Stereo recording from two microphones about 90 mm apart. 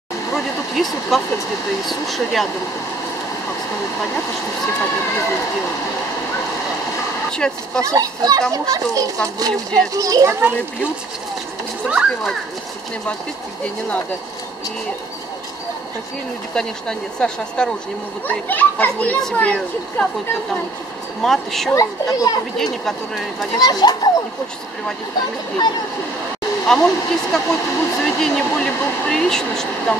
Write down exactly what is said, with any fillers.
Вроде тут есть вот кафе где-то и суши рядом. Как сказать, понятно, что все хотят бизнес делать. Получается, способствует тому, что как бы люди, которые пьют, будут распивать спиртные напитки, где не надо. И такие люди, конечно, они, Саша, осторожнее, могут и позволить себе какой-то там мат, еще такое поведение, которое, конечно, не хочется приводить в пример. А может быть, если какое-то будет заведение более благоприличное, чтобы там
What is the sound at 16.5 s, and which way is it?
Speech, 5° left (ahead or behind).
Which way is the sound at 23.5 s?
50° left (ahead or behind).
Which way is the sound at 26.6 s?
5° left (ahead or behind).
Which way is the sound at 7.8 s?
45° right (ahead or behind).